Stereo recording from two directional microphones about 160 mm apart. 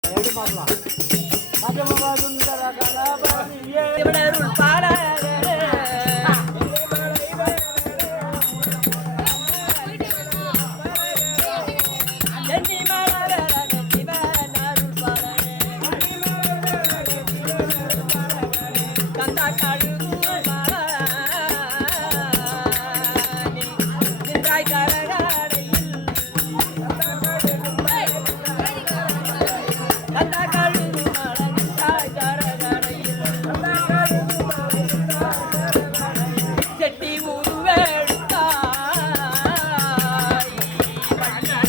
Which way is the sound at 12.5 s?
10° right (ahead or behind).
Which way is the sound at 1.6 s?
20° right (ahead or behind).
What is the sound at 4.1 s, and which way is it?
Music, 10° right (ahead or behind).